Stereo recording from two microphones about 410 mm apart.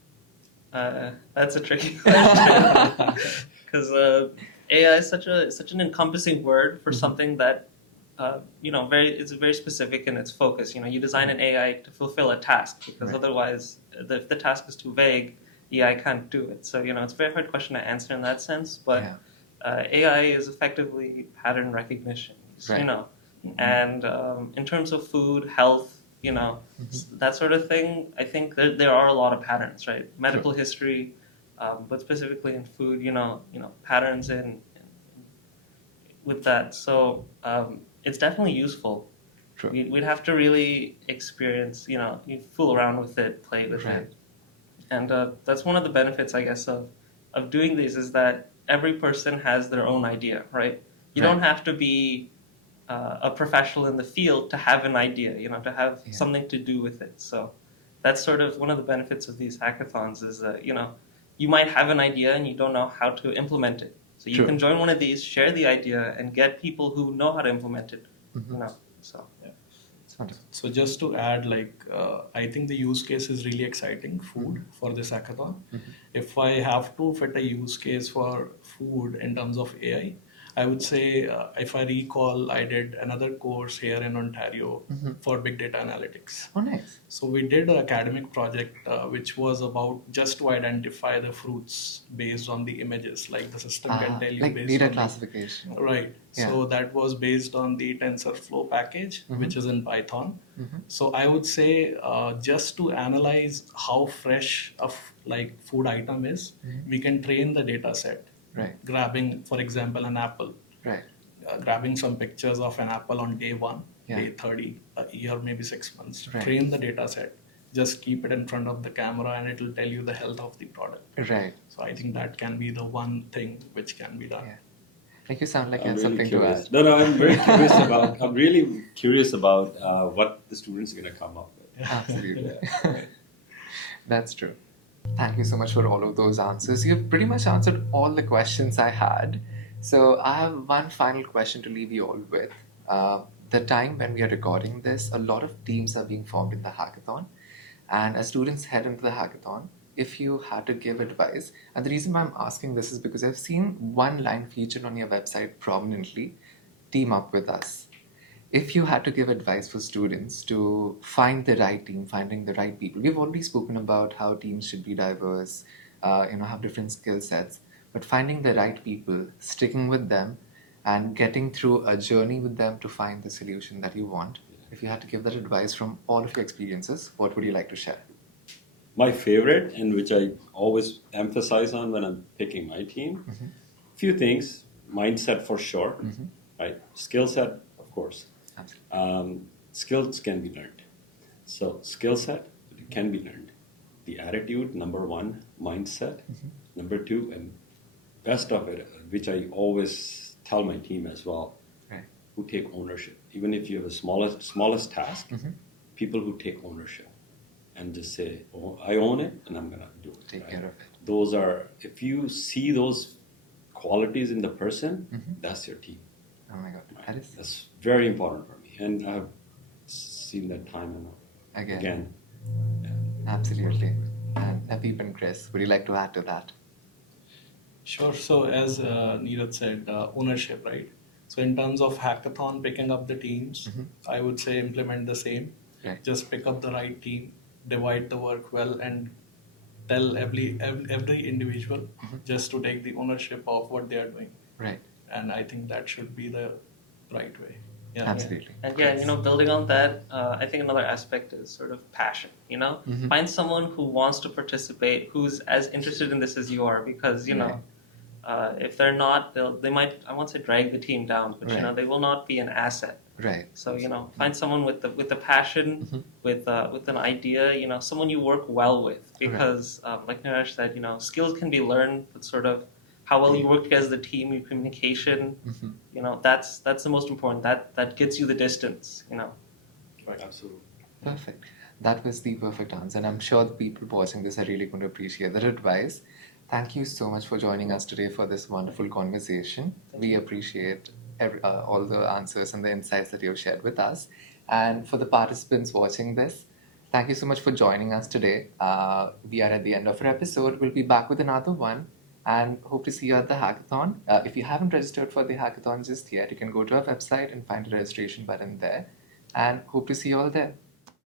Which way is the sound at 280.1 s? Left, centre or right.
Left.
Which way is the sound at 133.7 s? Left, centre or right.
Right.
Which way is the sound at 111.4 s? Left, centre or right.
Left.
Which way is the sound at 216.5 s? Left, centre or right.
Right.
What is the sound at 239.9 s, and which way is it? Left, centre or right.
Speech, left.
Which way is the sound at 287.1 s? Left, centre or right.
Right.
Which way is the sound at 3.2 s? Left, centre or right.
Left.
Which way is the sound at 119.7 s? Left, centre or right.
Left.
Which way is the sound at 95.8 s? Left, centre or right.
Left.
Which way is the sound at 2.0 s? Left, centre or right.
Right.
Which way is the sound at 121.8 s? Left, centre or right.
Left.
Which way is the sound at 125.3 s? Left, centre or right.
Right.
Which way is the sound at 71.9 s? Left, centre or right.
Left.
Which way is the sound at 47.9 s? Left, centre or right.
Left.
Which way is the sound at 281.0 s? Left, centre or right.
Right.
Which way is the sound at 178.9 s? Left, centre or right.
Centre.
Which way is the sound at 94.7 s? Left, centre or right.
Right.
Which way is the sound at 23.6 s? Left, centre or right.
Left.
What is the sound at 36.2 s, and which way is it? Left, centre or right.
Speech, left.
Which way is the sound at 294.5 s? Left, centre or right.
Right.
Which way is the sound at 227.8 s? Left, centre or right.
Left.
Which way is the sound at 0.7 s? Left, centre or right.
Left.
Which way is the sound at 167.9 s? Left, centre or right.
Right.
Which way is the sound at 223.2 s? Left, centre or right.
Right.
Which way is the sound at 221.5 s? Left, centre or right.
Right.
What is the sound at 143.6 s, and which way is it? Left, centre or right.
Speech, right.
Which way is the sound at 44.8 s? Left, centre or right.
Left.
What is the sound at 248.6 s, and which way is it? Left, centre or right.
Speech, left.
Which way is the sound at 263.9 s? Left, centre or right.
Left.